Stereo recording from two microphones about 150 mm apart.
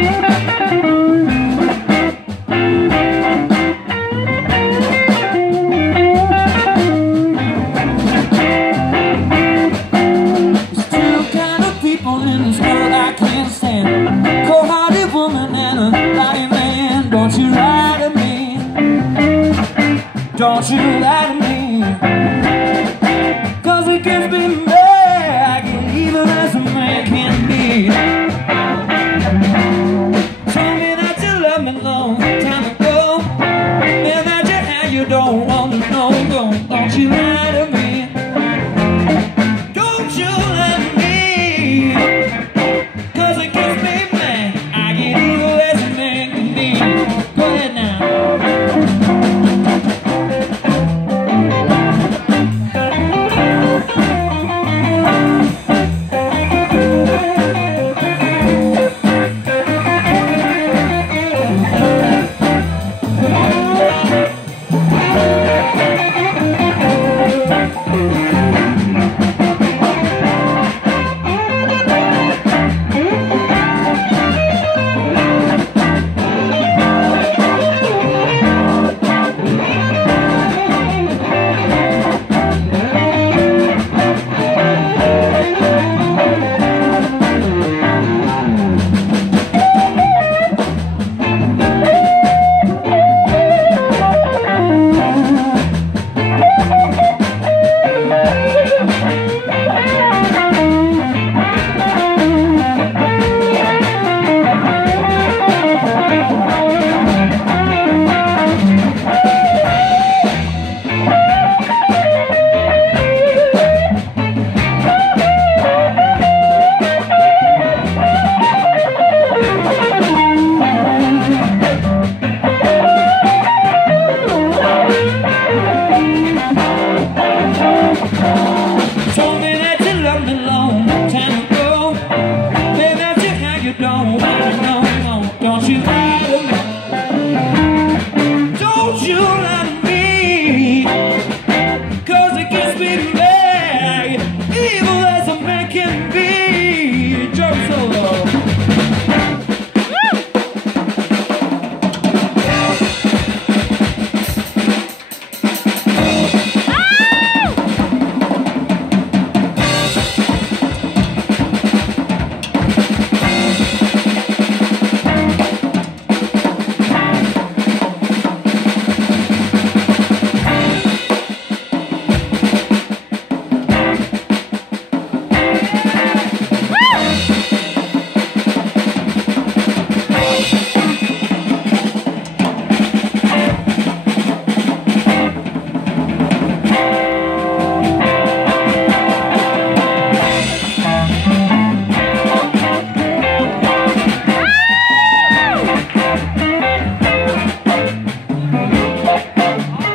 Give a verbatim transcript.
Don't you lie to me, cause it gets me mad, even as a man can be. Told me that you loved me long time ago, and that you had you don't want to know. Don't, don't you lie to me, don't you lie to me, cause it gets me mad, I get evil as a man can be. Go ahead now. Don't you lie to me, don't you lie to me, cause it gets me mad, evil as a man can be. Drum solo.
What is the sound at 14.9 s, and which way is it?
Music, 25° left (ahead or behind).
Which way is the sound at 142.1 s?
55° left (ahead or behind).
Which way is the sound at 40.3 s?
55° left (ahead or behind).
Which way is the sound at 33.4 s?
20° left (ahead or behind).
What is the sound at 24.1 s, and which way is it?
Music, 20° left (ahead or behind).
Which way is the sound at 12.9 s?
30° left (ahead or behind).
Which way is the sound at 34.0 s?
45° left (ahead or behind).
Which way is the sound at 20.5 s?
30° left (ahead or behind).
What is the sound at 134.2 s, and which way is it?
Music, 45° left (ahead or behind).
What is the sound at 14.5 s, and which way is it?
Music, 40° left (ahead or behind).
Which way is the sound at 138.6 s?
60° left (ahead or behind).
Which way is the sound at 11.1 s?
30° left (ahead or behind).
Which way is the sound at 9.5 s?
Centre (ahead or behind).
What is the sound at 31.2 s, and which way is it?
Music, 45° left (ahead or behind).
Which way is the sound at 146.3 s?
40° left (ahead or behind).